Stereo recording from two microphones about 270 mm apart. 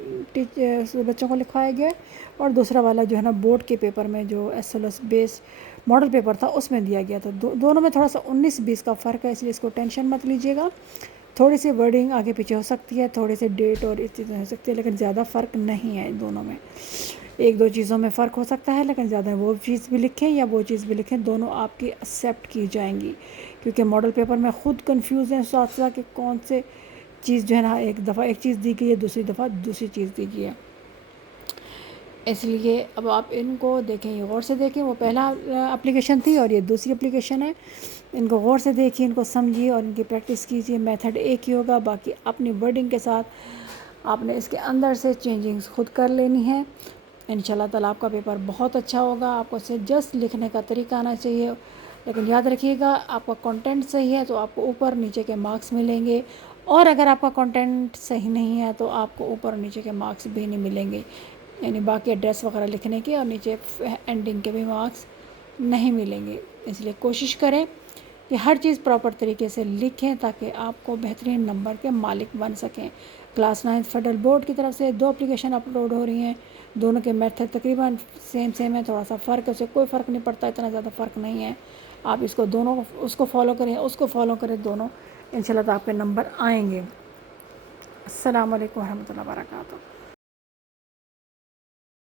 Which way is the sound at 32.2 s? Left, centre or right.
Centre.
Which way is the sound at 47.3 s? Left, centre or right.
Centre.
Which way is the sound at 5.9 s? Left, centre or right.
Right.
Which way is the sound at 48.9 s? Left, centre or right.
Centre.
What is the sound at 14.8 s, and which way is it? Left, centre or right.
A woman's voice, right.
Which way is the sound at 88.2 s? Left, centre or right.
Centre.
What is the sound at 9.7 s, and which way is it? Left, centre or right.
Speech, right.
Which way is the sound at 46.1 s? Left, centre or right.
Centre.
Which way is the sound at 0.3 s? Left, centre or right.
Right.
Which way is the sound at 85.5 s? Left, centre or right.
Centre.